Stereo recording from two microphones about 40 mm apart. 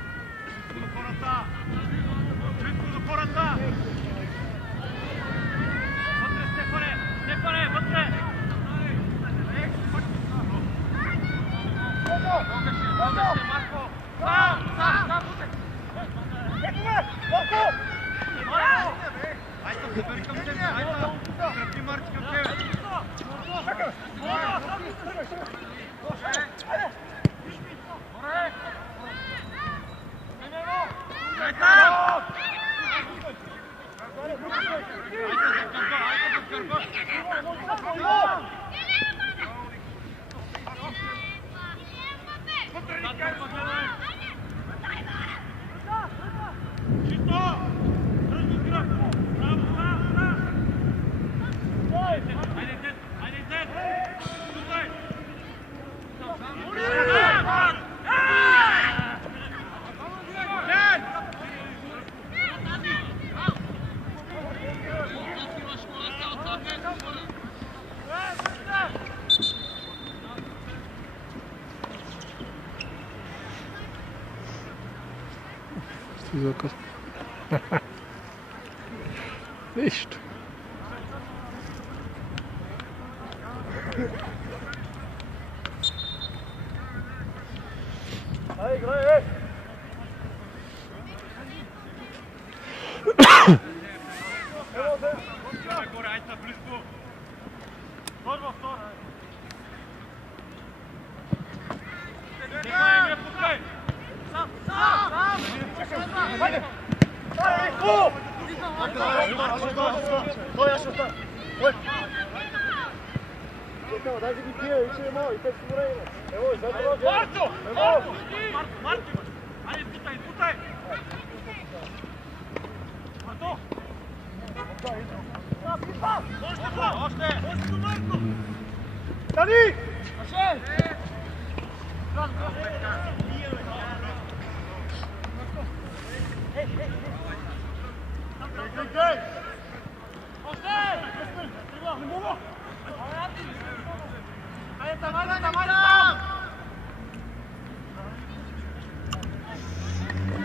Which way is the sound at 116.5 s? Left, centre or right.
Left.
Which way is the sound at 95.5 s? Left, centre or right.
Right.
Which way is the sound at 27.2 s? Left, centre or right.
Centre.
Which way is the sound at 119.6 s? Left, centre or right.
Centre.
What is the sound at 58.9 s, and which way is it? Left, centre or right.
Crow, centre.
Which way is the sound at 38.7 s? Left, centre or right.
Centre.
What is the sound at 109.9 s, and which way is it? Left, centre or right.
Speech, left.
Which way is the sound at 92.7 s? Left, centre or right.
Centre.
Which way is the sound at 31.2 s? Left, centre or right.
Right.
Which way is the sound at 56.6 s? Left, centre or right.
Centre.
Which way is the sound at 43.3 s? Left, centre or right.
Centre.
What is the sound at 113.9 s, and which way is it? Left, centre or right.
Speech, left.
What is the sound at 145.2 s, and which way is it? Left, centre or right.
Speech, centre.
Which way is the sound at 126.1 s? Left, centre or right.
Centre.